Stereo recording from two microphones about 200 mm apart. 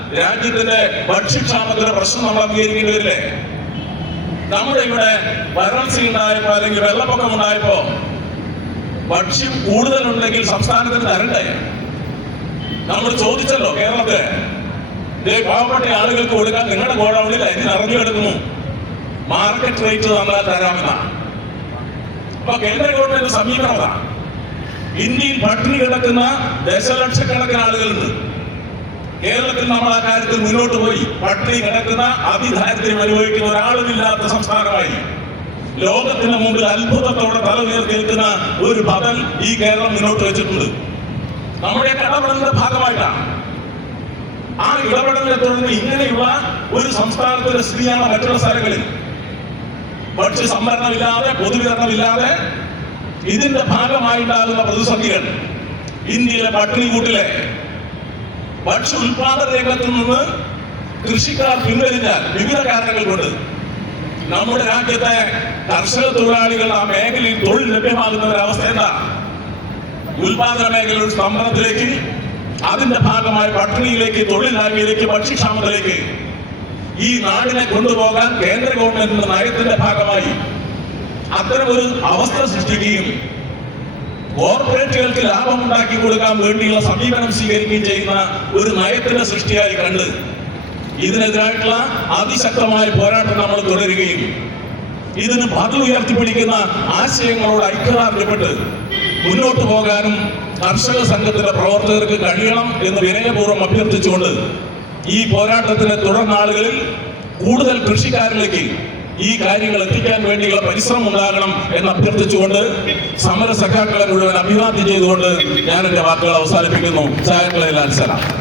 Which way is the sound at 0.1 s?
30° left (ahead or behind).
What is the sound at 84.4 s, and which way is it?
A man's voice, 30° left (ahead or behind).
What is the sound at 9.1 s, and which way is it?
A man's voice, 30° left (ahead or behind).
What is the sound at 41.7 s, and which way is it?
A man's voice, 30° left (ahead or behind).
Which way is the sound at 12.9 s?
30° left (ahead or behind).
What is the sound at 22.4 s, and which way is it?
A man's voice, 30° left (ahead or behind).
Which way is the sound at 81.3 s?
30° left (ahead or behind).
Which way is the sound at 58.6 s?
30° left (ahead or behind).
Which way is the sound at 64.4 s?
30° left (ahead or behind).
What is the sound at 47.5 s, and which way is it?
A man's voice, 35° left (ahead or behind).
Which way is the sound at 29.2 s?
30° left (ahead or behind).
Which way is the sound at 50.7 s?
30° left (ahead or behind).